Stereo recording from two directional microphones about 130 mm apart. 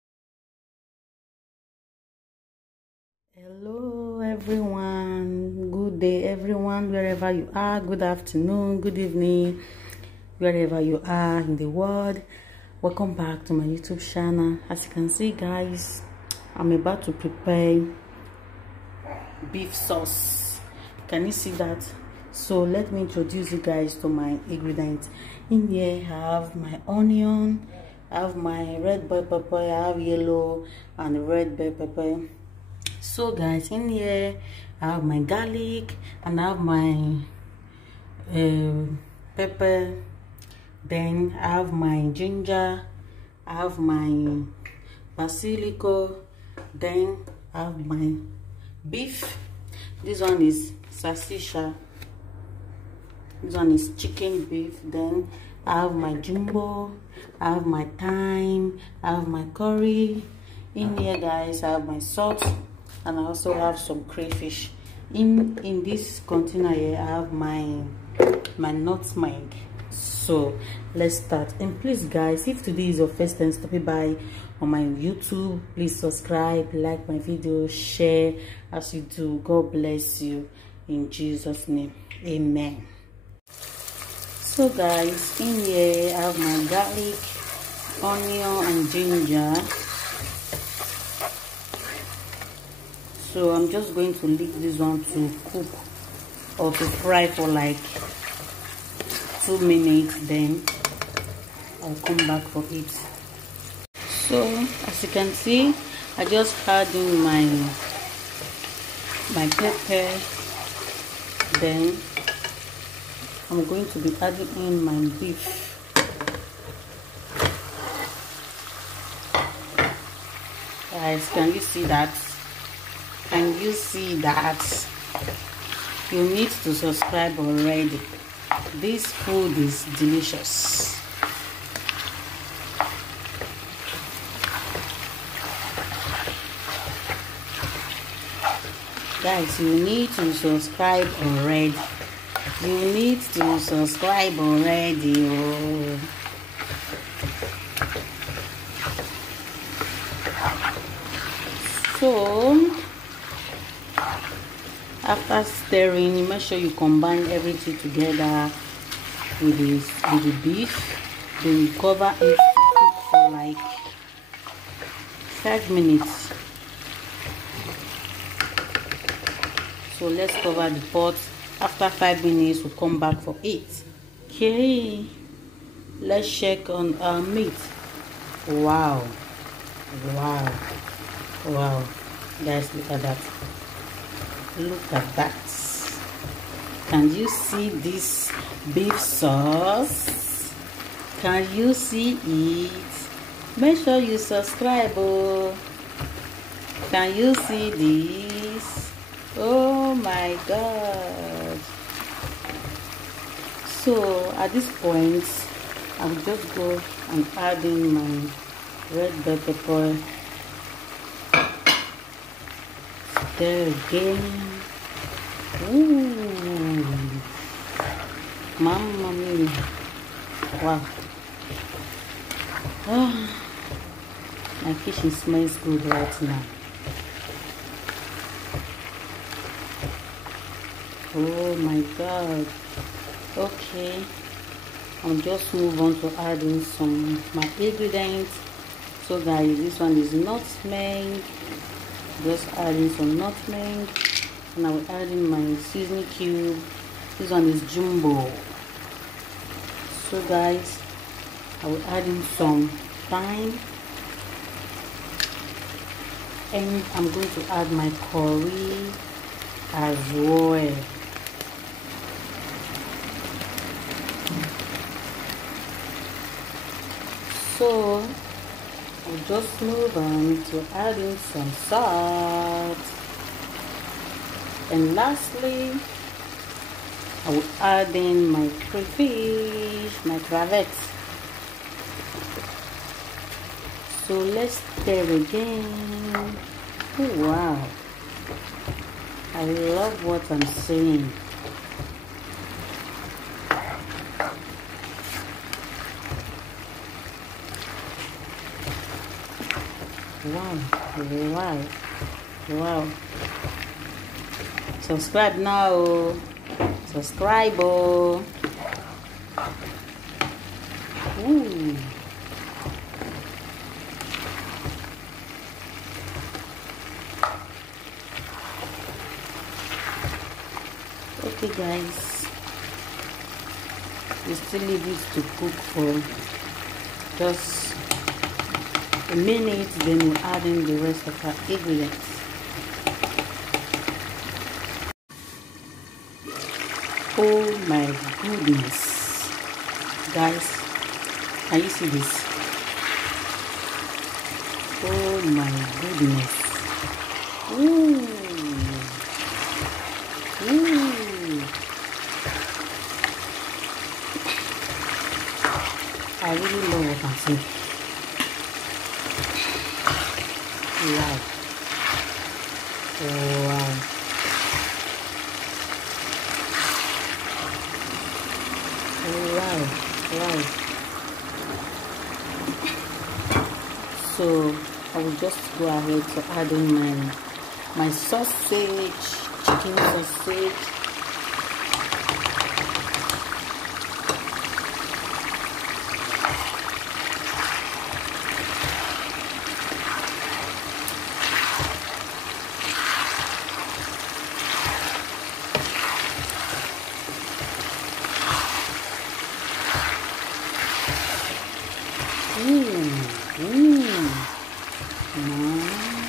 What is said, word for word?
Hello everyone, good day everyone, wherever you are. Good afternoon, good evening, wherever you are in the world. Welcome back to my YouTube channel. As you can see, guys, I'm about to prepare beef sauce. Can you see that? So let me introduce you guys to my ingredients. In here I have my onion, I have my red bell pepper, I have yellow and red bell pepper. So guys, in here I have my garlic and I have my uh, pepper. Then I have my ginger, I have my basilico, then I have my beef. This one is salsiccia, this one is chicken beef. Then I have my jumbo, I have my thyme, I have my curry. In here, guys, I have my salt, and I also have some crayfish. In in this container here, I have my my nutmeg. So let's start. And please, guys, if today is your first time stopping by on my YouTube, please subscribe, like my video, share as you do. God bless you in Jesus' name, amen. So guys, in here I have my garlic, onion and ginger. So I'm just going to leave this one to cook or to fry for like two minutes, then I'll come back for it. So as you can see, I just add in my my pepper, then I'm going to be adding in my beef. Guys, can you see that? Can you see that? You need to subscribe already. This food is delicious. Guys, you need to subscribe already. You need to subscribe already. Oh. So after stirring, make sure you combine everything together with this with the beef. Then you cover it to cook for like five minutes. So let's cover the pot. After five minutes, we'll come back for it. Okay, let's check on our meat. Wow, wow, wow, guys, look at that. Look at that. Can you see this beef sauce? Can you see it? Make sure you subscribe. Oh. Can you see this? Oh my God. So at this point, I'll just go and add in my red bell pepper. Stir again. Ooh. Mamma mia. Wow. Oh, my kitchen smells good right now. Oh my god. Okay, I'll just move on to adding some of my ingredients. So guys, this one is nutmeg. Just adding some nutmeg, and I will add in my seasoning cube. This one is jumbo. So guys, I will add in some thyme, and I'm going to add my curry as well. So I'll just move on to adding some salt, and lastly I will add in my crayfish, my crevettes. So let's stir again. Oh wow, I love what I'm seeing. Wow, wow, wow. Subscribe now. Subscribe. Oh. Ooh. Okay guys, we still leave it to cook for just a minute, then we'll add in the rest of our ingredients. Oh my goodness, guys, can you see this? Oh my goodness. Ooh. Ooh. I really love what I'm seeing. Wow. Wow. Wow. Wow. So I will just go ahead to add in my my sausage, chicken sausage. Mmm, mmm, mmm.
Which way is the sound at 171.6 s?
Centre (ahead or behind).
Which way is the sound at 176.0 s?
Centre (ahead or behind).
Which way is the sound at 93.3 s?
20° right (ahead or behind).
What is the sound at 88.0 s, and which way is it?
Speech, 15° right (ahead or behind).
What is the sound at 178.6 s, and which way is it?
Frying, 10° right (ahead or behind).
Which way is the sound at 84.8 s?
10° right (ahead or behind).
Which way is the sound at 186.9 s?
Centre (ahead or behind).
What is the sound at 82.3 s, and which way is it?
Speech, centre (ahead or behind).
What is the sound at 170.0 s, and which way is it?
Frying, 20° right (ahead or behind).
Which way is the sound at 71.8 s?
15° left (ahead or behind).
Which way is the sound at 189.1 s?
Centre (ahead or behind).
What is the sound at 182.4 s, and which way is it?
Speech, centre (ahead or behind).